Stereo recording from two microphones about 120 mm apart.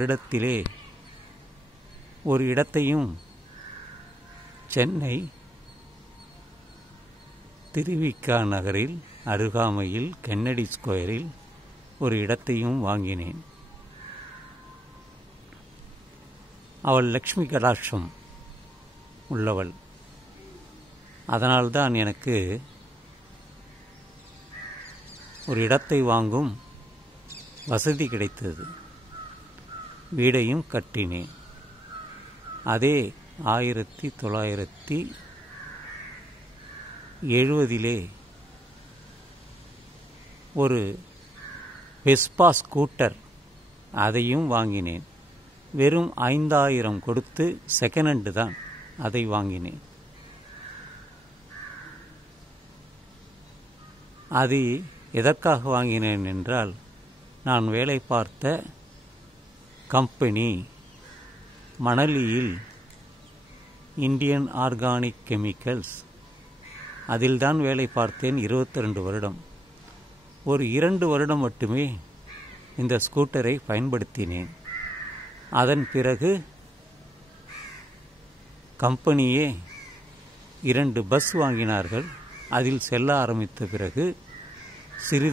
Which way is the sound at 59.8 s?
15° right (ahead or behind).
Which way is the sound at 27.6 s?
15° right (ahead or behind).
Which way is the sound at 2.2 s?
20° right (ahead or behind).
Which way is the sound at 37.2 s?
20° right (ahead or behind).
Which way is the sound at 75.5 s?
20° right (ahead or behind).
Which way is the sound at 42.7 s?
15° right (ahead or behind).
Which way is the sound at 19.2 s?
15° right (ahead or behind).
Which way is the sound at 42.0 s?
15° right (ahead or behind).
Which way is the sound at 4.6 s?
20° right (ahead or behind).